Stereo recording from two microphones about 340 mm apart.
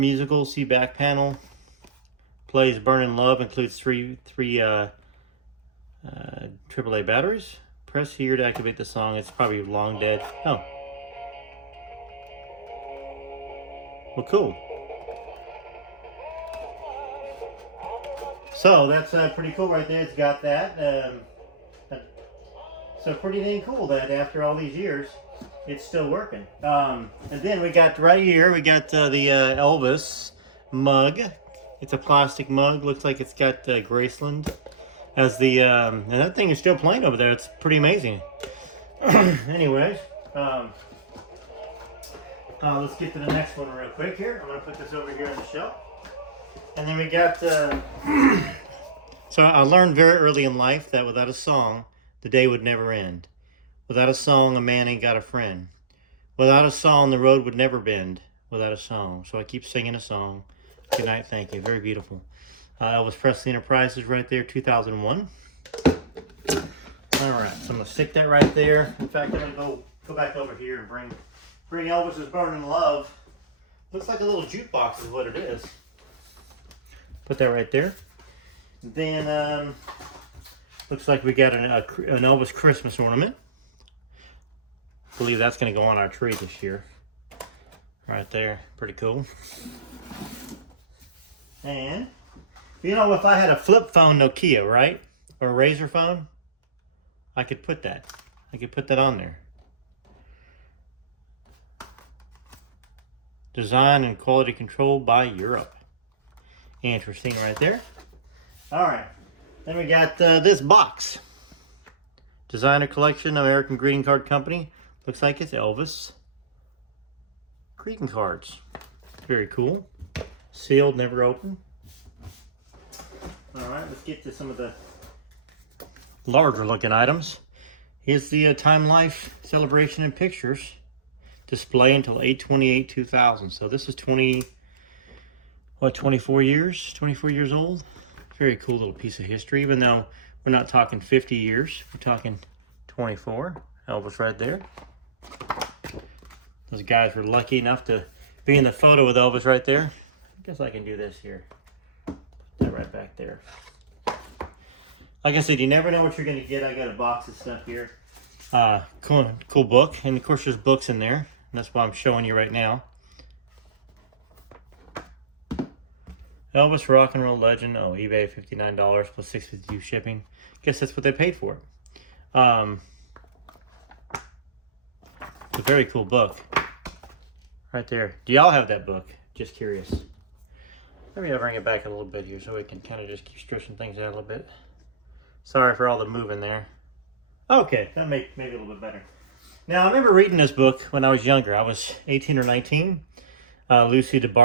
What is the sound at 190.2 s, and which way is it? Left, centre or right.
A man's voice, right.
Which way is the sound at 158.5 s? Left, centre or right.
Right.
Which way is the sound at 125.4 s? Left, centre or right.
Right.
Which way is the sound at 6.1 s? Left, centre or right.
Centre.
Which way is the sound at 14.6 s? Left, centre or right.
Centre.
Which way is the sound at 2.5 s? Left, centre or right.
Centre.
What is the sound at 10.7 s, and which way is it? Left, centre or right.
Music, centre.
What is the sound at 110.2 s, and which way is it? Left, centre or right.
Speech, right.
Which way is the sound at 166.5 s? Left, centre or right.
Right.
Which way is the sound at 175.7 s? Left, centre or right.
Right.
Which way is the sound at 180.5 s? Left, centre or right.
Right.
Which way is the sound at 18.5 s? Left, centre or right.
Right.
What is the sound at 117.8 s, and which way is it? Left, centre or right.
Speech, centre.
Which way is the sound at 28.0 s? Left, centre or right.
Right.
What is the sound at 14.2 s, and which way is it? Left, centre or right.
Speech, centre.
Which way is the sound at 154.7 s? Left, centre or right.
Centre.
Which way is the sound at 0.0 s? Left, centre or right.
Centre.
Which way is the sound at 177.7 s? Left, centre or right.
Centre.